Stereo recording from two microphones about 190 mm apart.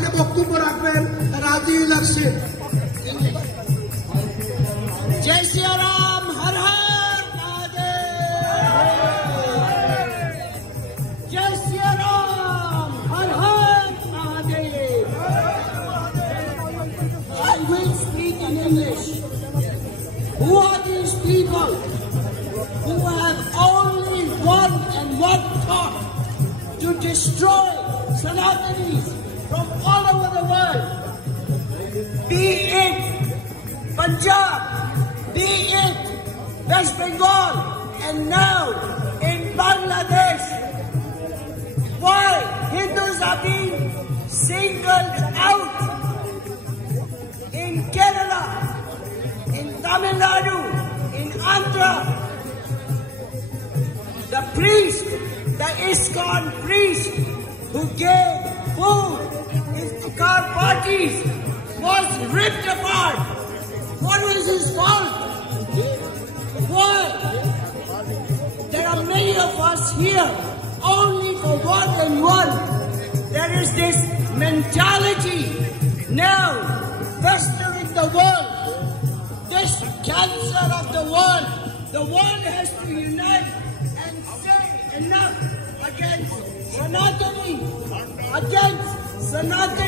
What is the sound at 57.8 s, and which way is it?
Jingle bell, 15° left (ahead or behind).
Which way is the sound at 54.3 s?
15° left (ahead or behind).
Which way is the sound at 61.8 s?
5° left (ahead or behind).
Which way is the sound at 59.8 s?
15° left (ahead or behind).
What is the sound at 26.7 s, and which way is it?
A man's voice, 30° left (ahead or behind).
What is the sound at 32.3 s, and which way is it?
Music, 15° left (ahead or behind).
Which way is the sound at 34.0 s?
15° left (ahead or behind).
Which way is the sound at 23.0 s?
30° left (ahead or behind).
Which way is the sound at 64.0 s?
15° right (ahead or behind).